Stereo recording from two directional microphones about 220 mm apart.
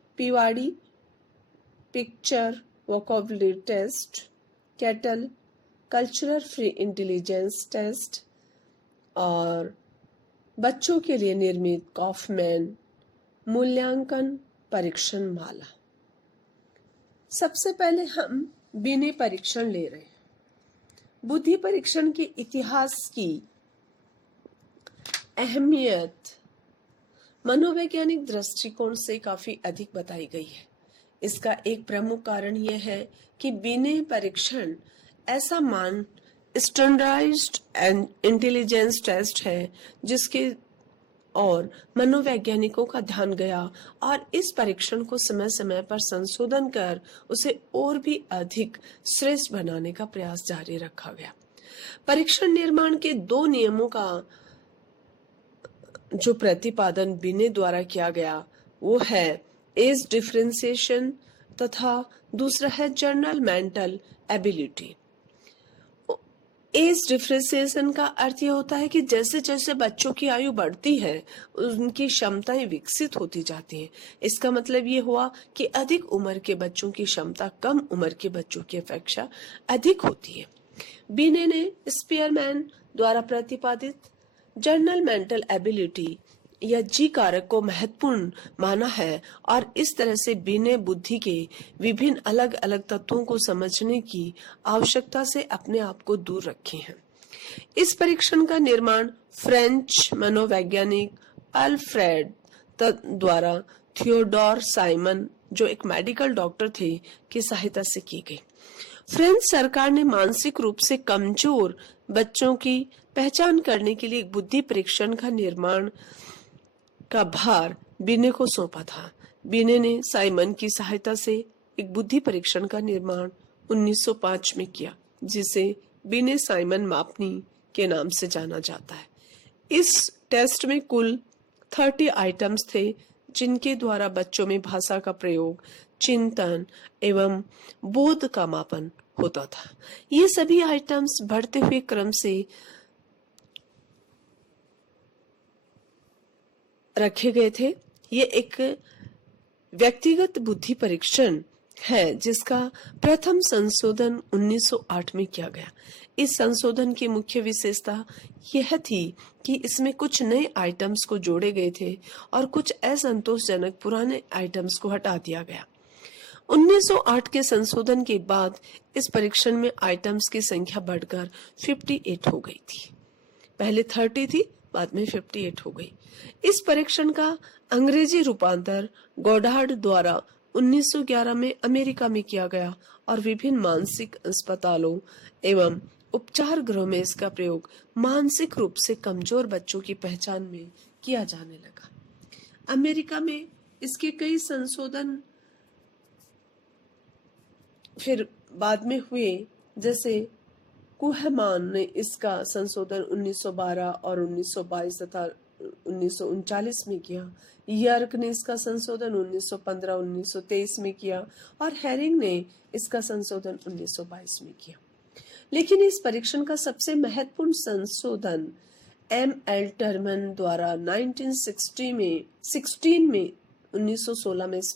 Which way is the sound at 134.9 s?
30° right (ahead or behind).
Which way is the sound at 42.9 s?
25° right (ahead or behind).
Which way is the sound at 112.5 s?
30° right (ahead or behind).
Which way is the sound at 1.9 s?
15° right (ahead or behind).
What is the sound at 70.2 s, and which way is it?
Speech, 30° right (ahead or behind).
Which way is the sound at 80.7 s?
25° right (ahead or behind).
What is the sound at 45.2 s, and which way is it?
Speech, 25° right (ahead or behind).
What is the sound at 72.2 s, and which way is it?
Speech, 30° right (ahead or behind).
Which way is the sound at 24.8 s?
15° right (ahead or behind).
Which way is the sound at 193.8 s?
Centre (ahead or behind).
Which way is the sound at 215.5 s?
10° right (ahead or behind).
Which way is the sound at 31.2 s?
25° right (ahead or behind).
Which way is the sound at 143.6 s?
25° right (ahead or behind).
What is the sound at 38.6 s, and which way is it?
A woman's voice, 30° right (ahead or behind).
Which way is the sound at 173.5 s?
30° right (ahead or behind).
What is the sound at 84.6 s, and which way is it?
Speech, 40° right (ahead or behind).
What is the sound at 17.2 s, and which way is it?
A woman's voice, 10° right (ahead or behind).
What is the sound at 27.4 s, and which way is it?
A woman's voice, 20° right (ahead or behind).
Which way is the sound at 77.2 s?
25° right (ahead or behind).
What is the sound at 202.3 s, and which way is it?
Speech, 10° right (ahead or behind).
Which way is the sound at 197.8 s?
Centre (ahead or behind).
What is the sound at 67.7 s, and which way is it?
Speech, 30° right (ahead or behind).